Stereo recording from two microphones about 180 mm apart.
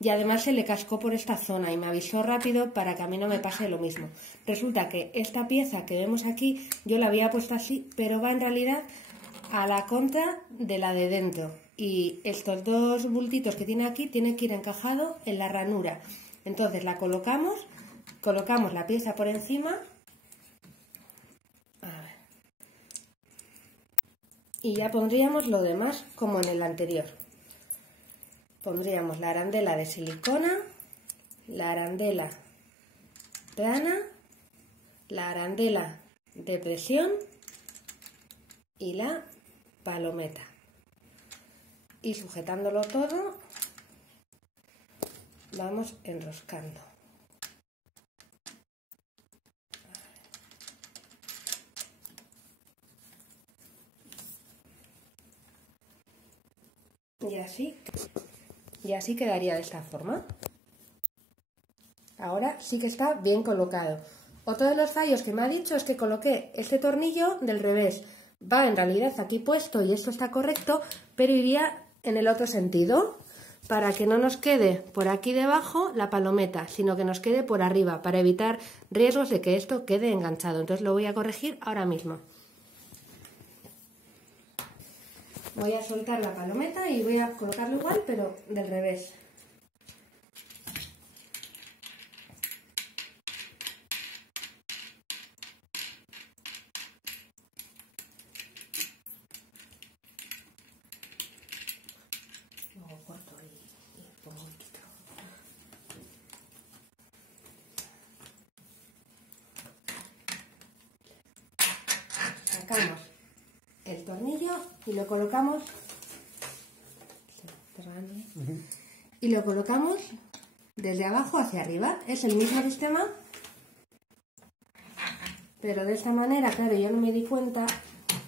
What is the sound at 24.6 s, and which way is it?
Speech, 35° left (ahead or behind).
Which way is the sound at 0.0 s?
40° left (ahead or behind).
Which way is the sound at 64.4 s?
20° left (ahead or behind).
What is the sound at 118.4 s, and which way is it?
Speech, 10° left (ahead or behind).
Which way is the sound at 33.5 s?
30° left (ahead or behind).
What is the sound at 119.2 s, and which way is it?
Speech, 45° left (ahead or behind).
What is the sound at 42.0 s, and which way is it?
Speech, 30° left (ahead or behind).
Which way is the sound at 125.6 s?
40° left (ahead or behind).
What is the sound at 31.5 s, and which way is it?
Speech, 30° left (ahead or behind).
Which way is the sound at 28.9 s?
40° left (ahead or behind).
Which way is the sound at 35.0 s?
30° left (ahead or behind).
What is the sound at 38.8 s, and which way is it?
Speech, 30° left (ahead or behind).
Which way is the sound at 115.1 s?
30° left (ahead or behind).